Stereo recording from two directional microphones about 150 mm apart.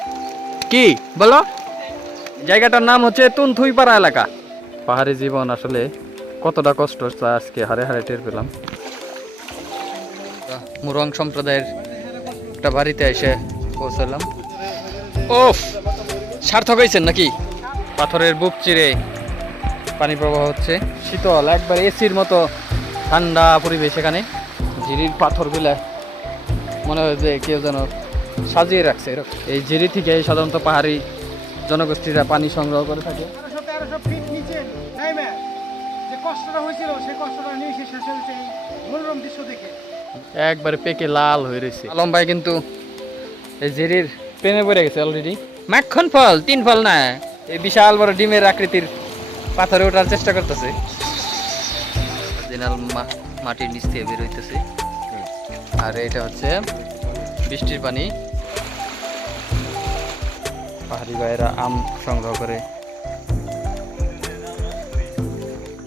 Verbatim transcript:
কি বলো? জায়গাটার নাম হচ্ছে তুনথুইপাড়া এলাকা। পাহাড়ি জীবন আসলে কতটা কষ্ট আজকে হারে হারে টের পেলাম। মুরং সম্প্রদায়ের একটা বাড়িতে এসে পৌঁছালাম। ওফ, সার্থক হয়েছেন নাকি? পাথরের বুক চিরে পানি প্রবাহ হচ্ছে, শীতল একবার এসির মতো ঠান্ডা পরিবেশ। এখানে ঝিরির পাথরগুলা মনে হয় যে কেউ যেন সাজিয়ে রাখছে এরকম। এই ঝিরি থেকে সাধারণত পাহাড়ি জনগোষ্ঠীরা পানি সংগ্রহ করে থাকে। একবারে পেকে লাল হয়ে রয়েছে। আলম ভাই কিন্তু এই ঝিরির প্রেমে পড়ে গেছে অলরেডি। মাখন ফল, তিন ফল না, এই বিশাল বড় ডিমের আকৃতির পাথরে ওঠার চেষ্টা করতেছে। মাটির নিচ থেকে বের হইতেছে, আর এটা হচ্ছে বৃষ্টির পানি। পাহাড়ি ভাইয়েরা আম সংগ্রহ করে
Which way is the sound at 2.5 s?
10° left (ahead or behind).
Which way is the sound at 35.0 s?
25° left (ahead or behind).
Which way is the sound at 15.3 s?
10° left (ahead or behind).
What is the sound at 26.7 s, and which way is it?
Music, centre (ahead or behind).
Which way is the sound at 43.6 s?
20° left (ahead or behind).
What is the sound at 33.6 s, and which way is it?
Music, 20° left (ahead or behind).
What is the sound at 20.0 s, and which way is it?
Speech, 20° left (ahead or behind).